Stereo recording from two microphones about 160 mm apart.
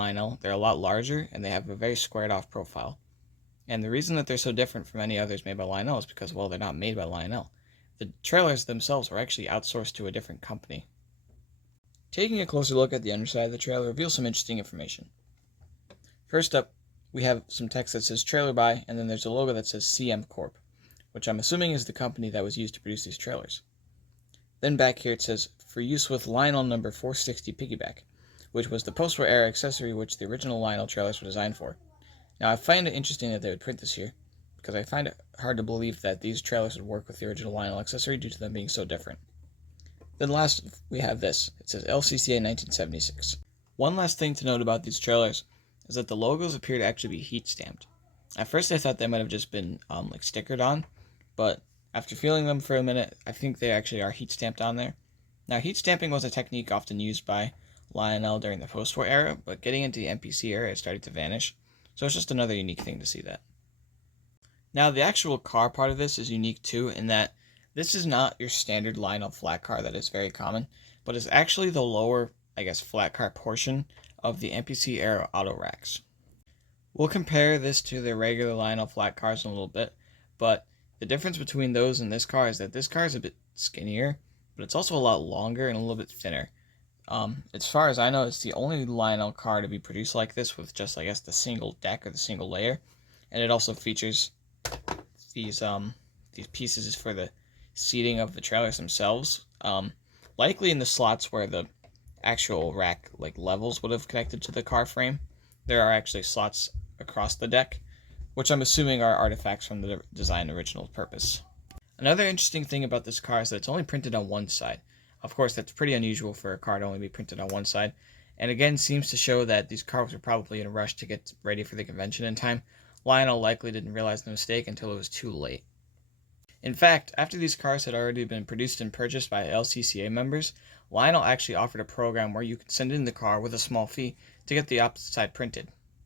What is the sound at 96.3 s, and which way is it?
Speech, 40° left (ahead or behind).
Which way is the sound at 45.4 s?
45° left (ahead or behind).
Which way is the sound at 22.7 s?
35° left (ahead or behind).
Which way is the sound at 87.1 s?
35° left (ahead or behind).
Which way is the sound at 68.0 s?
40° left (ahead or behind).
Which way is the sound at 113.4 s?
55° left (ahead or behind).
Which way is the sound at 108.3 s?
35° left (ahead or behind).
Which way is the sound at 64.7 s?
45° left (ahead or behind).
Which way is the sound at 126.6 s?
60° left (ahead or behind).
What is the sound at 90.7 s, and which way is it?
Speech, 50° left (ahead or behind).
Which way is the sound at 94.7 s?
35° left (ahead or behind).